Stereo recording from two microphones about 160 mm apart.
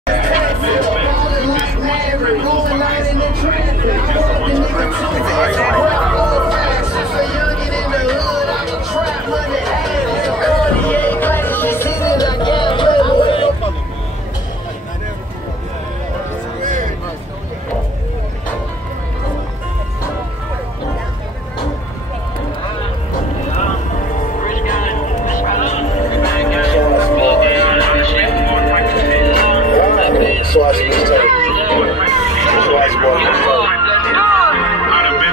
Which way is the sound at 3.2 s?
60° right (ahead or behind).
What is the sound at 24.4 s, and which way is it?
Music, 55° left (ahead or behind).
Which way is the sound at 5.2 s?
Centre (ahead or behind).